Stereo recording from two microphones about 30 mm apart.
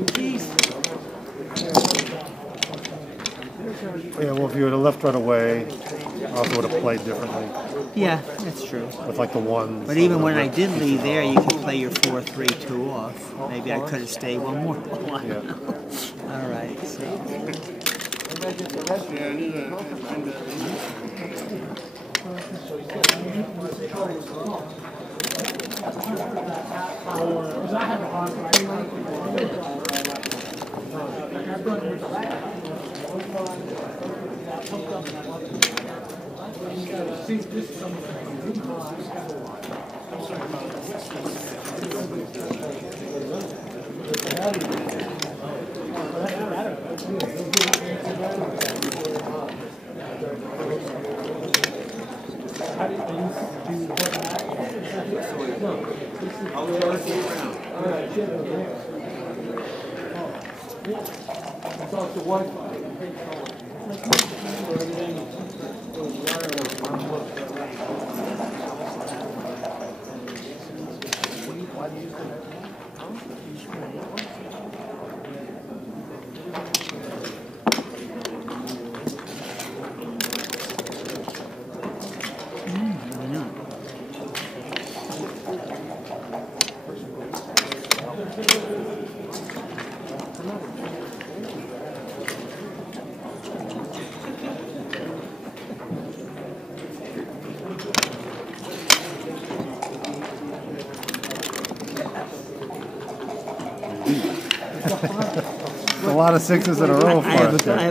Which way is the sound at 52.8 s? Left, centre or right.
Centre.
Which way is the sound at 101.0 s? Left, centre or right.
Left.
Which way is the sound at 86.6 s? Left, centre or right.
Centre.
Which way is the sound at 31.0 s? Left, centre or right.
Centre.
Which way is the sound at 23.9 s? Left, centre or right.
Centre.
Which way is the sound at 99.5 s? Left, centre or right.
Centre.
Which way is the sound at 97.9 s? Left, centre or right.
Centre.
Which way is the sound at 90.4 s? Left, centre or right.
Centre.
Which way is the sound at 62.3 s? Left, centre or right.
Left.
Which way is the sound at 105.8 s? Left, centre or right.
Centre.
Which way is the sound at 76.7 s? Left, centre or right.
Centre.